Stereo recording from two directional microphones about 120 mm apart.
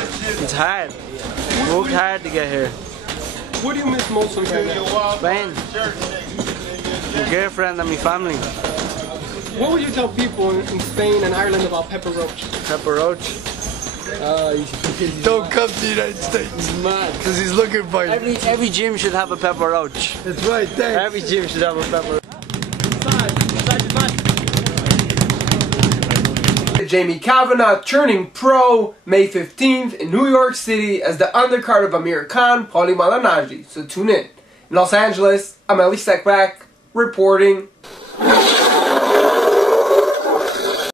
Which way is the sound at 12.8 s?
25° right (ahead or behind).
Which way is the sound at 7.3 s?
25° right (ahead or behind).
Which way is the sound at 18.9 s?
25° right (ahead or behind).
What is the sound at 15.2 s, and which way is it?
Speech, 30° right (ahead or behind).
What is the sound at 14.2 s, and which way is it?
Speech, 55° right (ahead or behind).